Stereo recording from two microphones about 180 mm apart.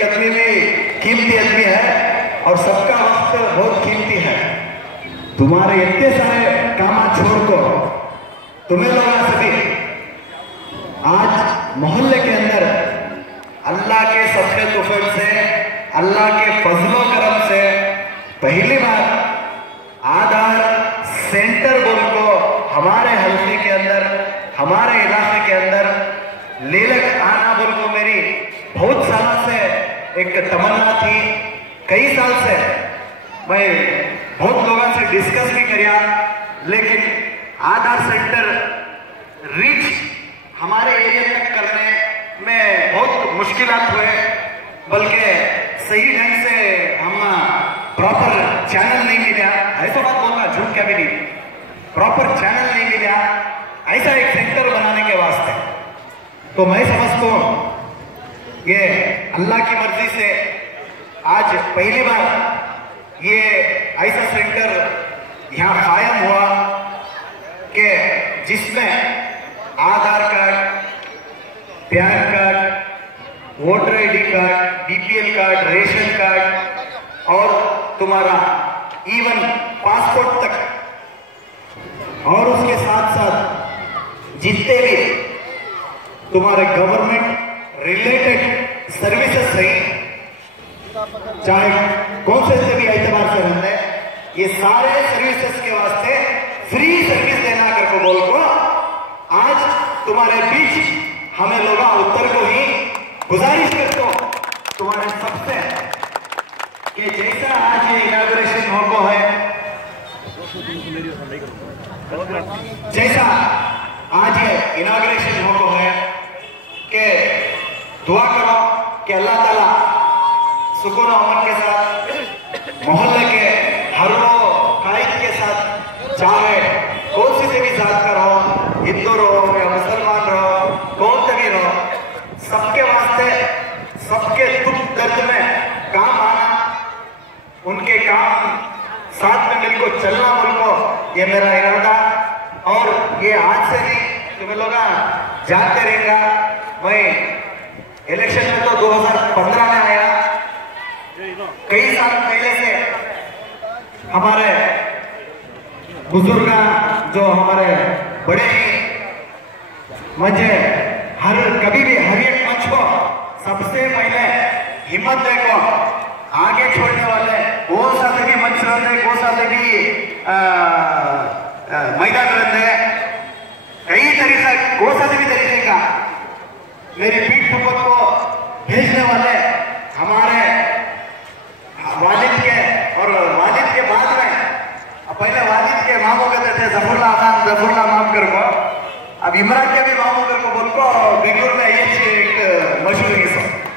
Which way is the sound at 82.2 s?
45° left (ahead or behind).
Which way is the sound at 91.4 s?
45° left (ahead or behind).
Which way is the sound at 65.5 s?
45° left (ahead or behind).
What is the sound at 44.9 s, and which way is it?
A woman's voice, 35° left (ahead or behind).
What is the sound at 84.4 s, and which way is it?
A man's voice, 45° left (ahead or behind).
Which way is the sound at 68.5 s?
45° left (ahead or behind).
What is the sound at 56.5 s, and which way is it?
A man's voice, 45° left (ahead or behind).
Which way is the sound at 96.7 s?
45° left (ahead or behind).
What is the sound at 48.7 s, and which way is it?
A woman's voice, 40° left (ahead or behind).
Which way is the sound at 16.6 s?
45° left (ahead or behind).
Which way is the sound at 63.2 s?
45° left (ahead or behind).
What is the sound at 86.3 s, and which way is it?
A man's voice, 45° left (ahead or behind).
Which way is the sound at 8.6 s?
45° left (ahead or behind).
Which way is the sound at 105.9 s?
30° left (ahead or behind).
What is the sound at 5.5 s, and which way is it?
A man's voice, 45° left (ahead or behind).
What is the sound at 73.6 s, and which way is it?
A man's voice, 45° left (ahead or behind).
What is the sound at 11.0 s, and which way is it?
A man's voice, 45° left (ahead or behind).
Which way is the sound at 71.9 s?
45° left (ahead or behind).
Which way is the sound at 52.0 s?
45° left (ahead or behind).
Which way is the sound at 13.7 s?
45° left (ahead or behind).